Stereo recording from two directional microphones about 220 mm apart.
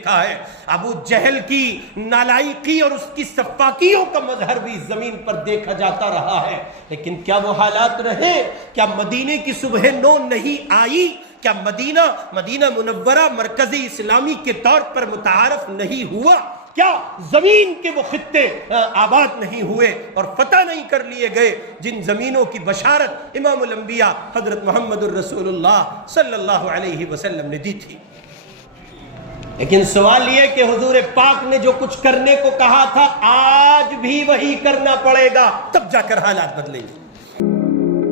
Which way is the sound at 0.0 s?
50° right (ahead or behind).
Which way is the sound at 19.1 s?
40° right (ahead or behind).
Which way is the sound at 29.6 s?
35° right (ahead or behind).